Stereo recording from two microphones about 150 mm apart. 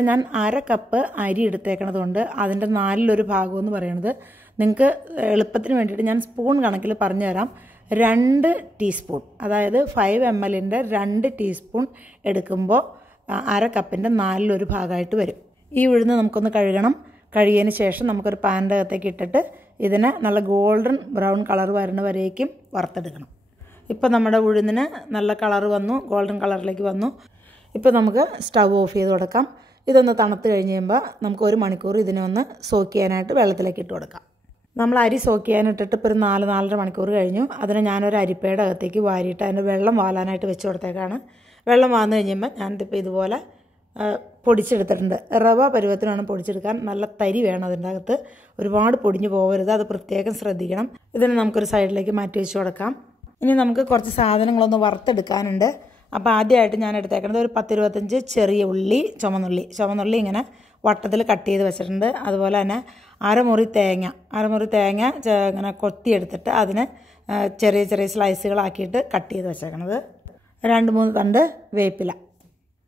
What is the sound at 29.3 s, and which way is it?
A woman's voice, 25° right (ahead or behind).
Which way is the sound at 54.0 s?
40° left (ahead or behind).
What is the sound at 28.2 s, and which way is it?
A woman's voice, 90° right.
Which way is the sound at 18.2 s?
10° right (ahead or behind).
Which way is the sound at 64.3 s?
5° right (ahead or behind).